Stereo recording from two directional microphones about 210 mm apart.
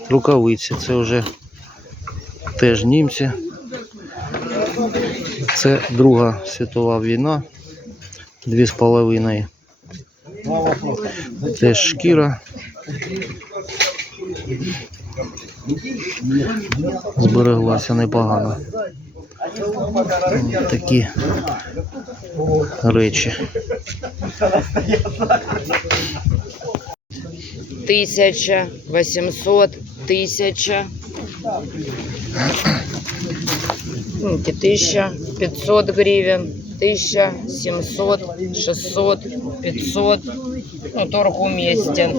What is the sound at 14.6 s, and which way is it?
Speech, 5° left (ahead or behind).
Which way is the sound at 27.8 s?
40° left (ahead or behind).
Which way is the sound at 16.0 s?
35° right (ahead or behind).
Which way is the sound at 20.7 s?
5° left (ahead or behind).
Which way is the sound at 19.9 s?
50° right (ahead or behind).